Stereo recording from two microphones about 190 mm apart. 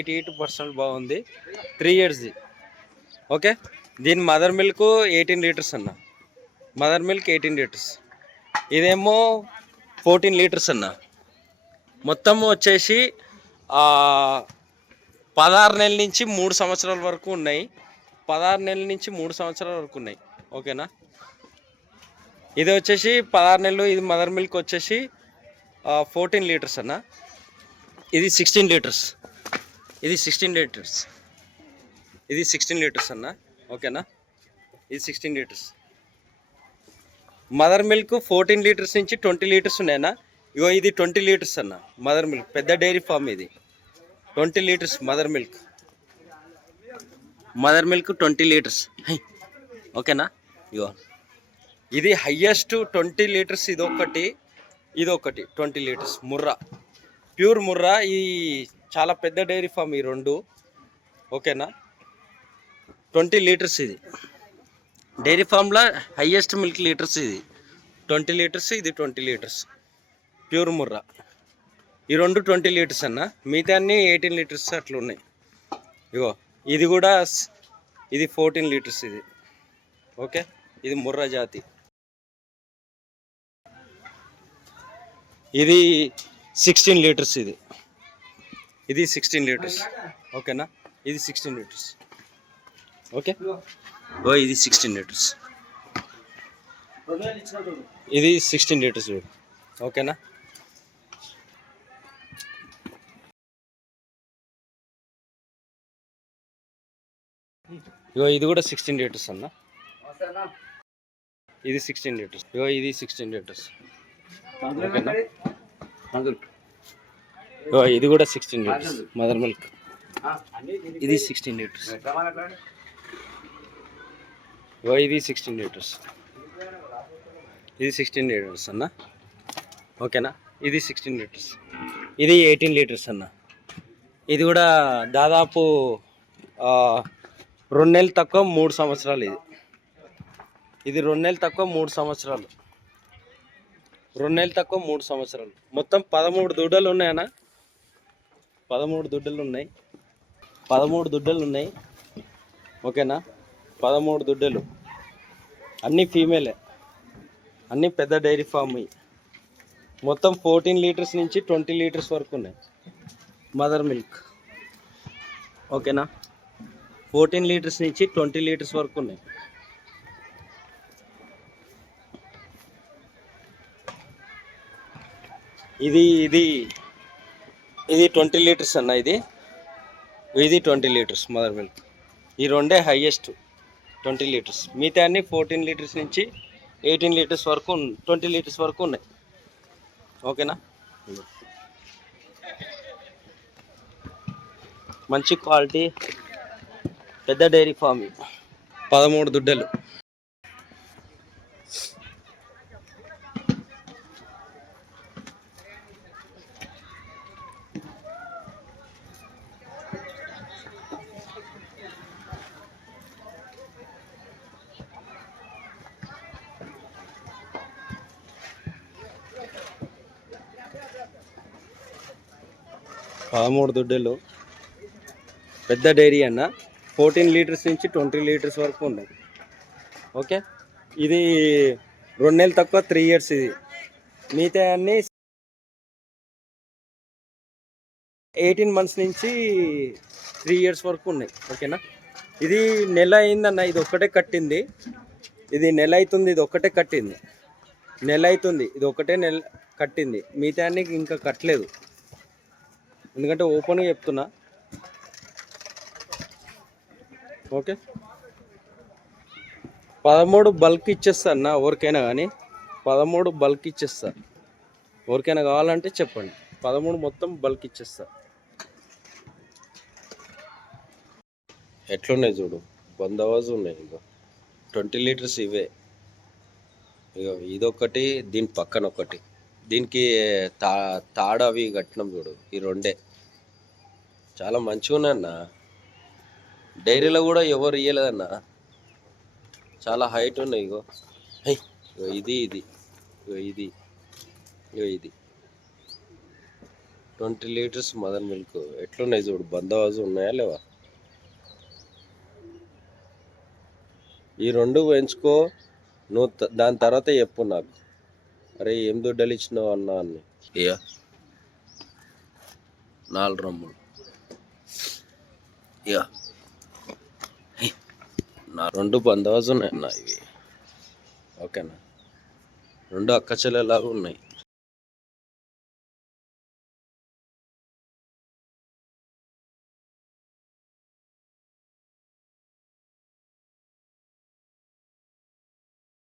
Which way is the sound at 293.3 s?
Centre (ahead or behind).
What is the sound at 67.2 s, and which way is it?
Speech, centre (ahead or behind).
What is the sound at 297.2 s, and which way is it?
Speech, centre (ahead or behind).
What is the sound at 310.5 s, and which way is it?
Speech, 20° right (ahead or behind).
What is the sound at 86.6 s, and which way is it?
Speech, 40° right (ahead or behind).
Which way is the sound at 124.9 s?
15° right (ahead or behind).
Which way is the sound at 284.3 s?
5° right (ahead or behind).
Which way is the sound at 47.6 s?
20° right (ahead or behind).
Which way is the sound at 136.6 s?
40° right (ahead or behind).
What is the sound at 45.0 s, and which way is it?
Speech, 10° right (ahead or behind).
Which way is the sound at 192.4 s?
60° right (ahead or behind).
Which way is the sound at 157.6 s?
5° left (ahead or behind).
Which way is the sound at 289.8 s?
Centre (ahead or behind).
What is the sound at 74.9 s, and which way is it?
Speech, 10° right (ahead or behind).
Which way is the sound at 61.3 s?
5° right (ahead or behind).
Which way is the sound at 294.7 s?
5° right (ahead or behind).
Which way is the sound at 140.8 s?
35° right (ahead or behind).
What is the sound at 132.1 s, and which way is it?
Speech, 35° right (ahead or behind).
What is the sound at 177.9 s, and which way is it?
Speech, 15° right (ahead or behind).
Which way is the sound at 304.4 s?
10° right (ahead or behind).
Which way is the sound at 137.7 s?
20° right (ahead or behind).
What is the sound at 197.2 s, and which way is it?
Speech, 10° left (ahead or behind).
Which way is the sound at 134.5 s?
25° right (ahead or behind).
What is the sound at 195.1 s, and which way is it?
Speech, 5° right (ahead or behind).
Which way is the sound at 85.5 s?
25° right (ahead or behind).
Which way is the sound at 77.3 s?
Centre (ahead or behind).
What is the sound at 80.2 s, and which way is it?
Speech, 5° right (ahead or behind).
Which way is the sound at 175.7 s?
Centre (ahead or behind).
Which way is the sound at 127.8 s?
15° right (ahead or behind).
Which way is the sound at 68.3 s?
15° right (ahead or behind).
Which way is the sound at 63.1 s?
20° right (ahead or behind).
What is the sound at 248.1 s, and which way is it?
A man's voice, 10° right (ahead or behind).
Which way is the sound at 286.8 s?
Centre (ahead or behind).